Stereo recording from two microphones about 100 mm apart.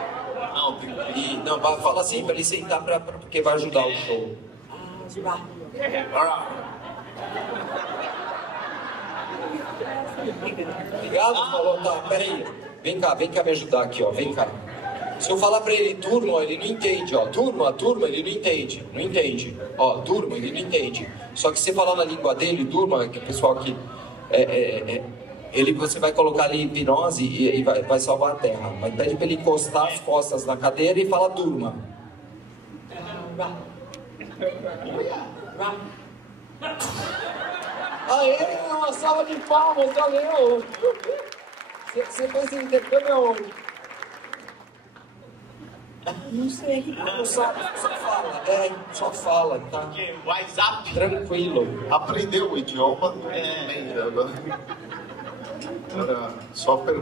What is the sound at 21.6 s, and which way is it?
A man's voice, 50° left (ahead or behind).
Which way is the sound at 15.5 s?
50° left (ahead or behind).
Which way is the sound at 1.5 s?
55° left (ahead or behind).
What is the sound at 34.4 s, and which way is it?
Speech, 80° right.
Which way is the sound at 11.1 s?
50° left (ahead or behind).